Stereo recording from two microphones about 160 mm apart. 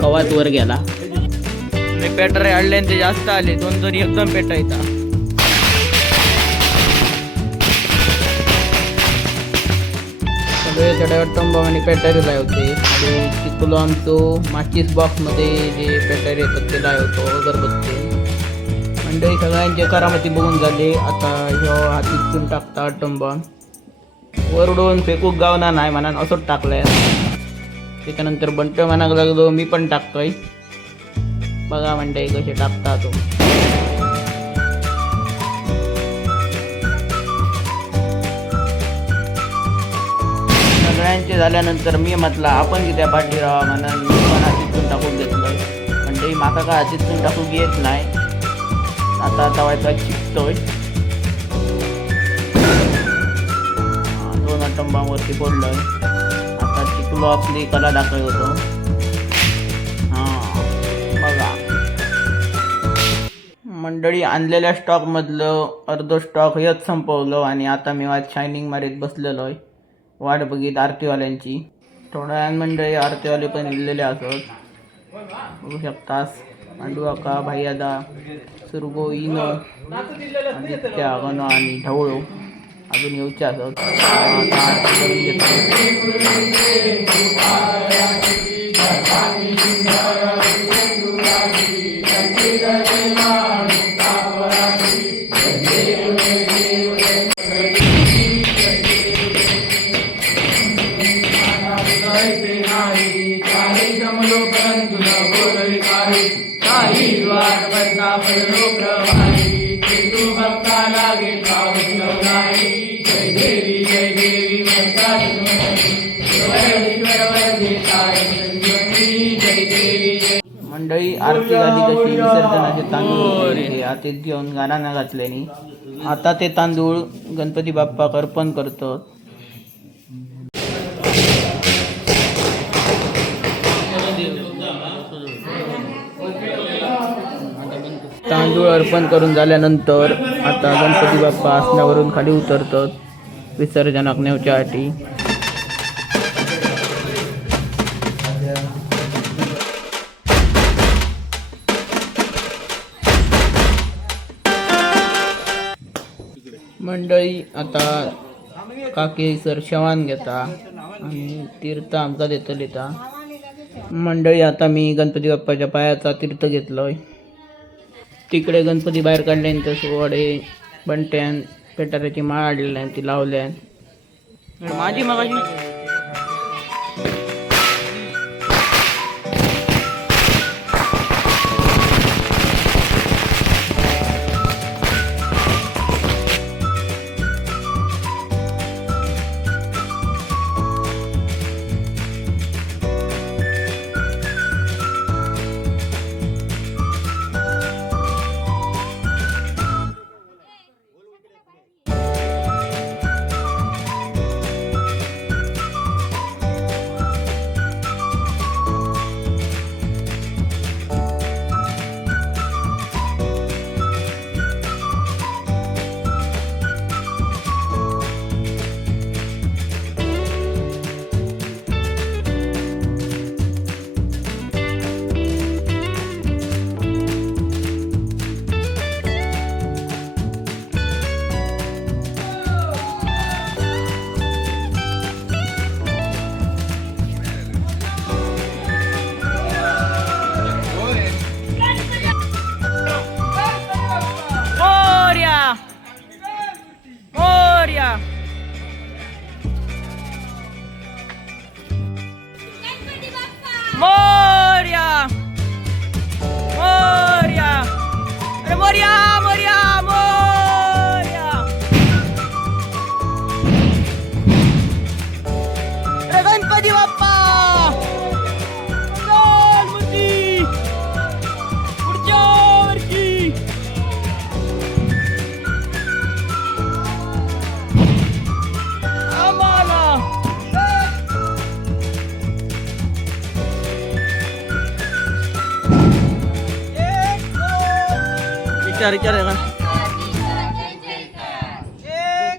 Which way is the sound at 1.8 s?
Centre (ahead or behind).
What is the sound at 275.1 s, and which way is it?
Music, centre (ahead or behind).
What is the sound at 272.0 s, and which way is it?
Music, 30° right (ahead or behind).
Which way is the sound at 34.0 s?
Centre (ahead or behind).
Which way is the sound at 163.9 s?
20° left (ahead or behind).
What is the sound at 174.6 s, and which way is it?
Music, centre (ahead or behind).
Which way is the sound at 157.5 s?
5° left (ahead or behind).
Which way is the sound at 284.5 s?
Centre (ahead or behind).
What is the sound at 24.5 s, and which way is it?
A man's voice, 5° left (ahead or behind).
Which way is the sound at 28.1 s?
5° left (ahead or behind).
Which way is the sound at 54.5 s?
Centre (ahead or behind).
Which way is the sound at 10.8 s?
Centre (ahead or behind).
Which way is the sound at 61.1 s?
Centre (ahead or behind).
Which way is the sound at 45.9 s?
Centre (ahead or behind).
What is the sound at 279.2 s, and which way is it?
Music, 45° right (ahead or behind).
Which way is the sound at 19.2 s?
Centre (ahead or behind).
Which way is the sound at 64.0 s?
5° left (ahead or behind).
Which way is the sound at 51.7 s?
Centre (ahead or behind).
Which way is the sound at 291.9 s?
15° left (ahead or behind).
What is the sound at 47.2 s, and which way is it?
Speech, centre (ahead or behind).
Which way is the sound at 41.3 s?
5° left (ahead or behind).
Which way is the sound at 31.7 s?
5° left (ahead or behind).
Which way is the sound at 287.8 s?
Centre (ahead or behind).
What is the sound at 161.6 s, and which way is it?
Speech, 5° left (ahead or behind).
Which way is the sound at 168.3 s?
Centre (ahead or behind).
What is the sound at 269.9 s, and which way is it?
Music, 30° right (ahead or behind).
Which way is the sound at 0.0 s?
Centre (ahead or behind).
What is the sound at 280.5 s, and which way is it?
Music, centre (ahead or behind).